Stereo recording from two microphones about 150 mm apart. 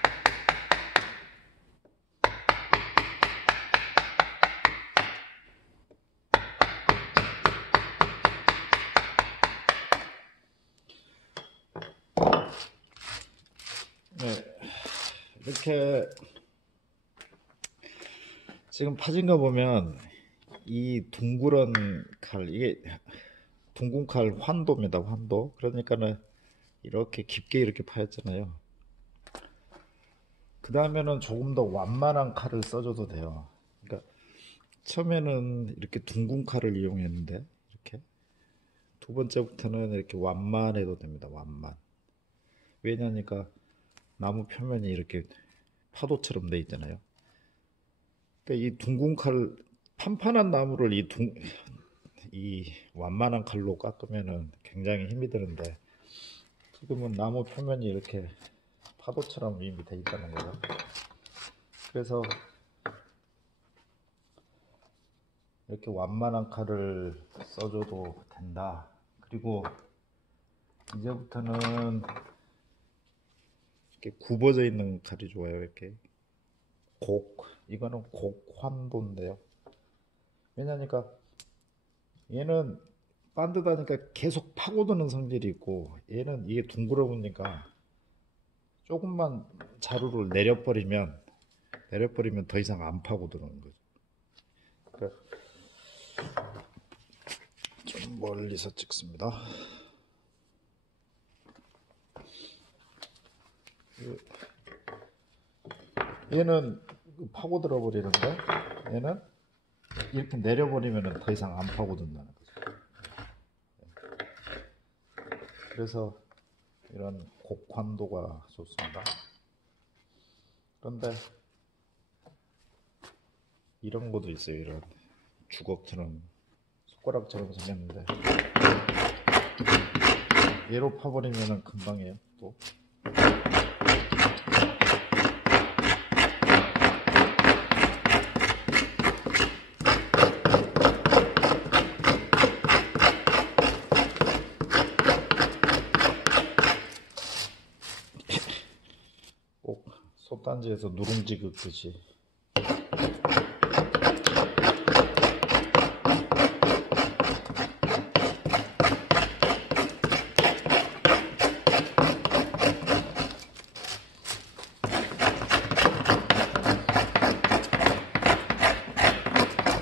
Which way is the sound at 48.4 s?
55° right (ahead or behind).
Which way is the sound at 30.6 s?
50° right (ahead or behind).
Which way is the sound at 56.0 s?
40° right (ahead or behind).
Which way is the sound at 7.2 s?
15° right (ahead or behind).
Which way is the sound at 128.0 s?
15° right (ahead or behind).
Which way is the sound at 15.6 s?
50° right (ahead or behind).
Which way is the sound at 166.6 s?
20° right (ahead or behind).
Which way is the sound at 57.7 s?
40° right (ahead or behind).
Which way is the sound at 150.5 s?
35° right (ahead or behind).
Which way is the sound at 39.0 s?
50° right (ahead or behind).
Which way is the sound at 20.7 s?
55° right (ahead or behind).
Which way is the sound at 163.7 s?
20° right (ahead or behind).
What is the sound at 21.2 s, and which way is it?
Speech, 55° right (ahead or behind).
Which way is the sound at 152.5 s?
20° right (ahead or behind).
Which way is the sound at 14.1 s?
25° right (ahead or behind).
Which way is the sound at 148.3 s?
45° right (ahead or behind).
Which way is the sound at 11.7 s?
35° left (ahead or behind).